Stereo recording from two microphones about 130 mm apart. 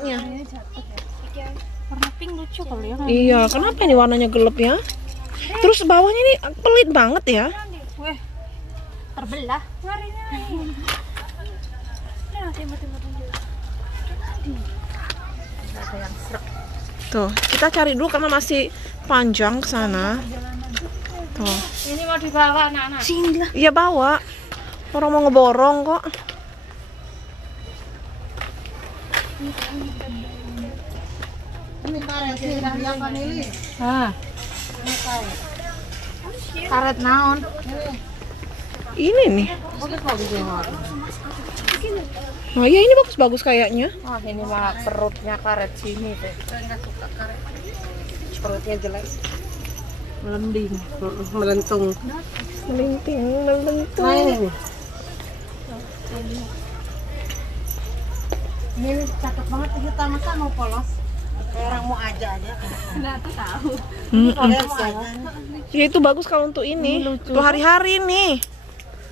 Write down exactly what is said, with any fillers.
Ya. Warna pink lucu kali ya. Iya, kenapa ini warnanya gelap ya? Terus bawahnya ini pelit banget ya. Weh, terbelah. Tuh, kita cari dulu karena masih panjang ke sana. Tuh. Ini mau dibawa anak-anak. Sini lah. Iya bawa. Orang mau ngeborong kok. Ini karet yang vanili. Ah. Ini karet. Karet naon? Ini nih. Oh iya ini bagus-bagus kayaknya. Wah ini mah perutnya karet sini deh. Saya nggak suka karet. Perutnya jelek. Melending, melentung. Melenting, melentung. Nah ini nih. Ini cakep banget kita masa mau polos. Kayak orang mau aja aja. Nggak tahu. Hmm, ya itu bagus kalau untuk ini. Untuk hari-hari nih.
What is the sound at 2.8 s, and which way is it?
Speech, 15° right (ahead or behind).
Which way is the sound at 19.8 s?
15° left (ahead or behind).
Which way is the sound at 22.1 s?
55° left (ahead or behind).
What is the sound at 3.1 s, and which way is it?
Speech, 90° left.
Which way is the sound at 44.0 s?
40° left (ahead or behind).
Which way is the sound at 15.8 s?
10° left (ahead or behind).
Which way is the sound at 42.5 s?
90° left.